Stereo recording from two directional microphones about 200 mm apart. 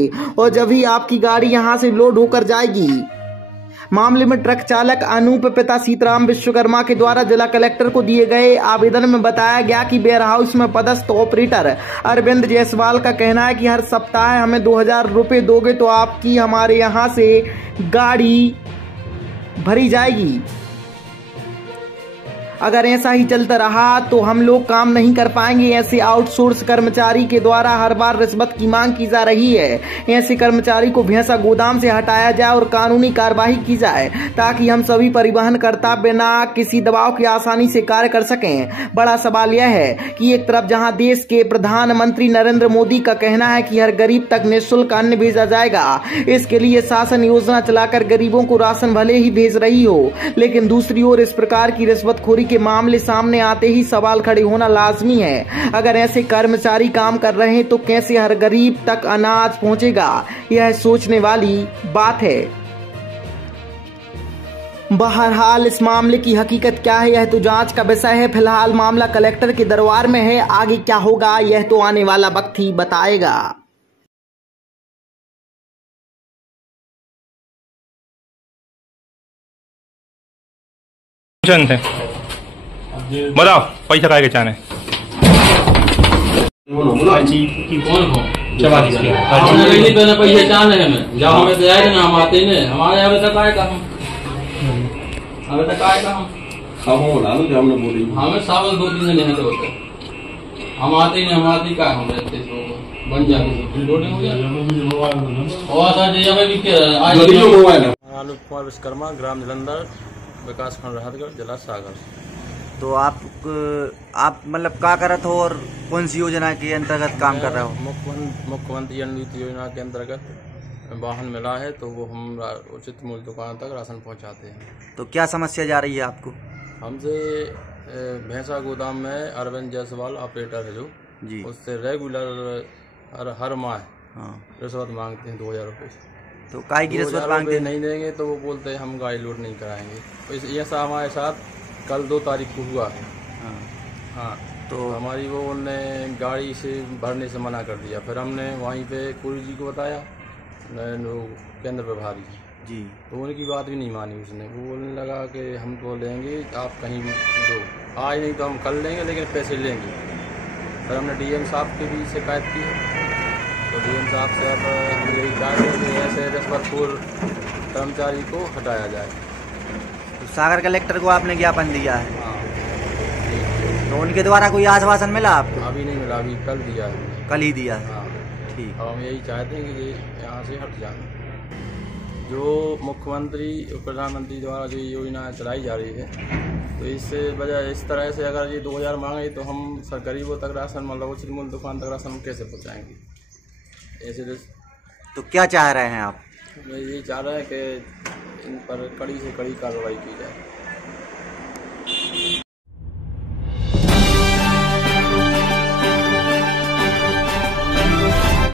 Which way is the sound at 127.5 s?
Centre (ahead or behind).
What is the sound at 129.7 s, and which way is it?
Speech, 25° left (ahead or behind).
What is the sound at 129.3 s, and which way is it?
Speech, centre (ahead or behind).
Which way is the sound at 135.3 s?
25° left (ahead or behind).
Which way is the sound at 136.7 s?
Centre (ahead or behind).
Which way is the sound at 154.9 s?
Centre (ahead or behind).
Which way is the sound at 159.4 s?
25° left (ahead or behind).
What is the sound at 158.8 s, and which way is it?
Speech, centre (ahead or behind).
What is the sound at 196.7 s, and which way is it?
Speech, 15° left (ahead or behind).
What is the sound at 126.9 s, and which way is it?
Speech, 25° left (ahead or behind).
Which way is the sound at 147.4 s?
5° left (ahead or behind).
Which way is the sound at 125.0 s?
Centre (ahead or behind).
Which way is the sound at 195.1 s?
Centre (ahead or behind).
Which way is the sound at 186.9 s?
25° left (ahead or behind).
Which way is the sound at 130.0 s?
Centre (ahead or behind).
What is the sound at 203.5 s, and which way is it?
Music, centre (ahead or behind).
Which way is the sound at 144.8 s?
Centre (ahead or behind).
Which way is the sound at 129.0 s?
25° left (ahead or behind).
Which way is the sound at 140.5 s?
Centre (ahead or behind).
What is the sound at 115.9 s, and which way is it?
Speech, centre (ahead or behind).